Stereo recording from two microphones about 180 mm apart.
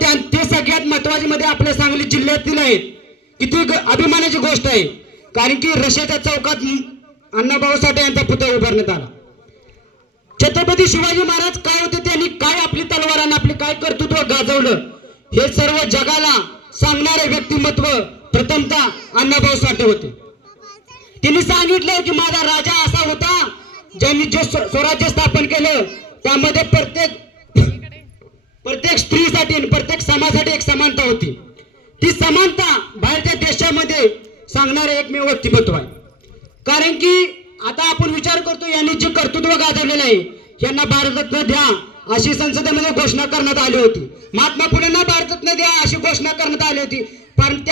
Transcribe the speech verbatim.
ते सगळ्यात महत्वाचे मध्ये आपल्या सांगली जिल्ह्यातील आहेत. किती अभिमानाची गोष्ट आहे, कारण की रशियाच्या चौकात अण्णाभाऊ साठे यांचा पुतळा उभारण्यात आला. छत्रपती शिवाजी महाराज काय होते, त्यांनी काय आपली तलवाराने आपले काय कर्तृत्व गाजवलं हे सर्व जगाला सांगणारे व्यक्तिमत्व प्रथमतः अण्णाभाऊ साठे होते. त्यांनी सांगितलं की माझा राजा असा होता ज्यांनी जे स्वराज्य स्थापन केलं त्यामध्ये प्रत्येक प्रत्येक स्त्रीसाठी आणि प्रत्येक समाजासाठी एक समानता होती. ती समानता बाहेरच्या देशामध्ये सांगणारे एकमेव व्यक्तिमत्व आहे. कारण की आता आपण विचार करतो यांनी जे कर्तृत्व गाजवलेलं आहे यांना भारतरत्न द्या अशी संसदेमध्ये घोषणा करण्यात आली होती. महात्मा फुलेंना भारतरत्न द्या अशी घोषणा करण्यात आली होती. पण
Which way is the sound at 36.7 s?
55° left (ahead or behind).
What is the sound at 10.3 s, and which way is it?
A man's voice, 60° left (ahead or behind).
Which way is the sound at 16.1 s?
35° left (ahead or behind).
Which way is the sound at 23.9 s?
60° left (ahead or behind).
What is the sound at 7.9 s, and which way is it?
Speech, 65° left (ahead or behind).